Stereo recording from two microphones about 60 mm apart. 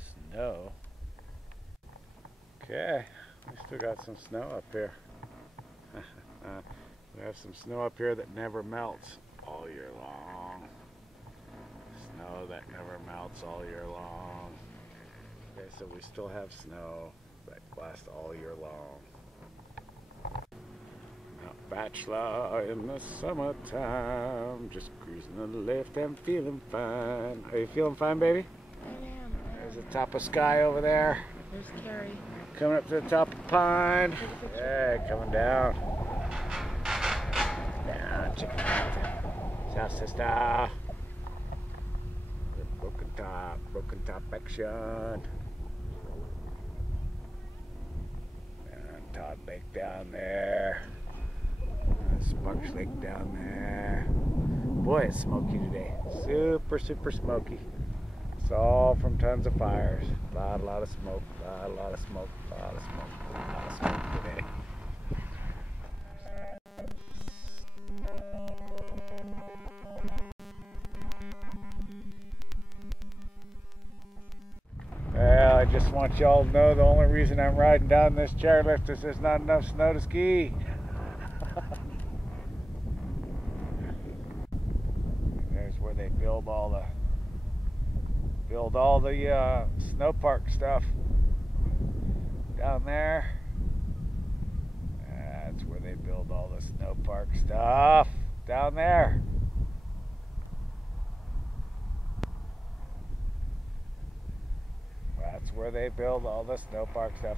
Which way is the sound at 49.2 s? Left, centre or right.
Centre.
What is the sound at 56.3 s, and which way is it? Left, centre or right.
Speech, centre.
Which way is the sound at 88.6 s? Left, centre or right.
Centre.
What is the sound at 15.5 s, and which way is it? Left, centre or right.
Speech, centre.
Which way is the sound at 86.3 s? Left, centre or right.
Centre.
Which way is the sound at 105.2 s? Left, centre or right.
Centre.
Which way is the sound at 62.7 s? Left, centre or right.
Right.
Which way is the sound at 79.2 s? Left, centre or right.
Centre.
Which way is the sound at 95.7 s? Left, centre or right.
Centre.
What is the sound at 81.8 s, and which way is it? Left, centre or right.
Vehicle, centre.